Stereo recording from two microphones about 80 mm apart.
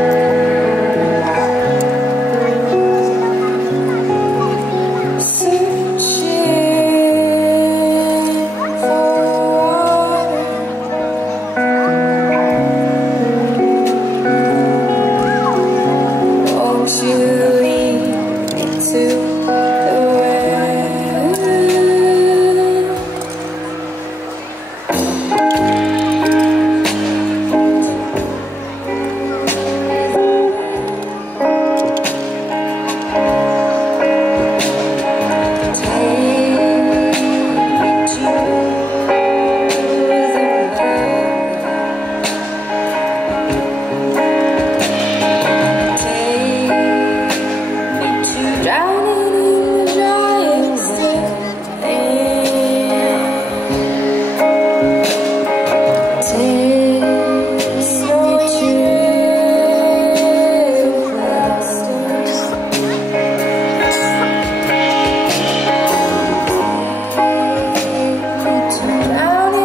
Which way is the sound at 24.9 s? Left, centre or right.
Centre.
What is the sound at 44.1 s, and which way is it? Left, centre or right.
Music, centre.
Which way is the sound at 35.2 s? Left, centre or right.
Centre.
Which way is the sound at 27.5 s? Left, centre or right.
Left.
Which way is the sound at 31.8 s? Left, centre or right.
Left.